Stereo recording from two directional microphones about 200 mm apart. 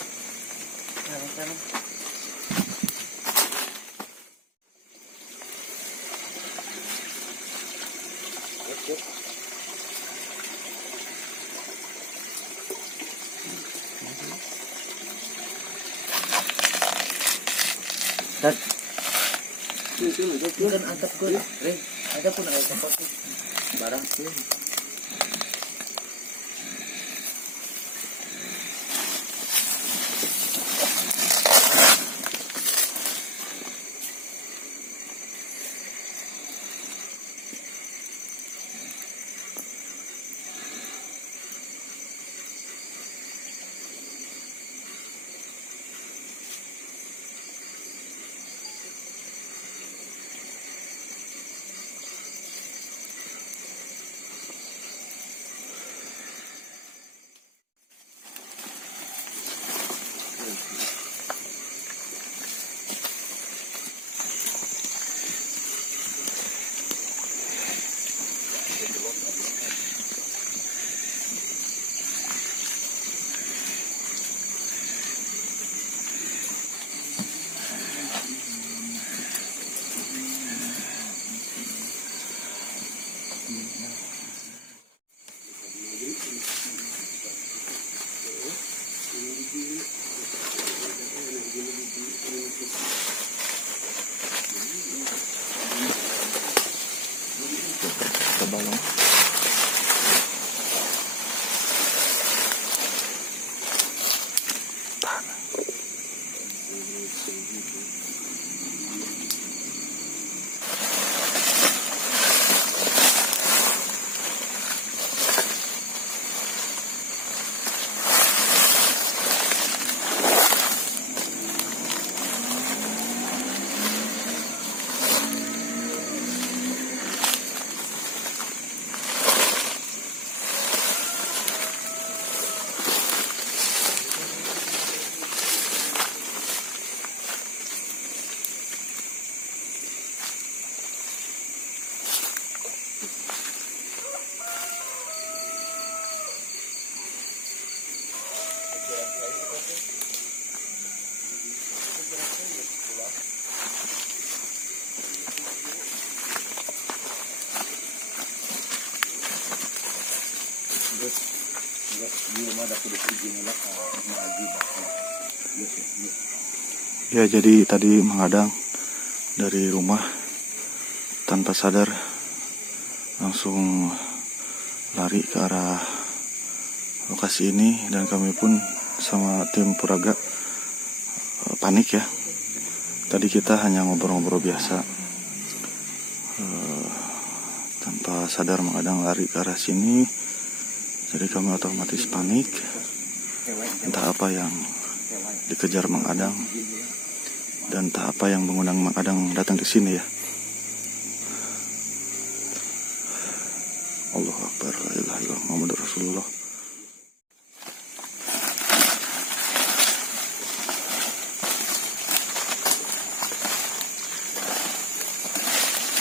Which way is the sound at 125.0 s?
20° left (ahead or behind).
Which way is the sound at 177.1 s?
Centre (ahead or behind).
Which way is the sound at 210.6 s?
Centre (ahead or behind).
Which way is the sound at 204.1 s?
Centre (ahead or behind).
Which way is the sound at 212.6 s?
15° left (ahead or behind).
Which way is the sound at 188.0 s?
Centre (ahead or behind).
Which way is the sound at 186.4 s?
Centre (ahead or behind).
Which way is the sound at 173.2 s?
Centre (ahead or behind).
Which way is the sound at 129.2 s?
5° left (ahead or behind).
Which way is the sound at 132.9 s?
20° left (ahead or behind).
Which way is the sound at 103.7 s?
25° left (ahead or behind).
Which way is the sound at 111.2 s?
Centre (ahead or behind).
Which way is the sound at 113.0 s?
Centre (ahead or behind).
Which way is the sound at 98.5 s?
Centre (ahead or behind).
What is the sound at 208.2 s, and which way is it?
Crushing, 10° left (ahead or behind).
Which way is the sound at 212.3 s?
Centre (ahead or behind).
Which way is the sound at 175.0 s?
10° right (ahead or behind).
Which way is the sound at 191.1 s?
Centre (ahead or behind).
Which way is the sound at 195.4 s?
Centre (ahead or behind).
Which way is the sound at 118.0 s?
10° left (ahead or behind).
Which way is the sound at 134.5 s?
Centre (ahead or behind).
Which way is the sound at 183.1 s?
Centre (ahead or behind).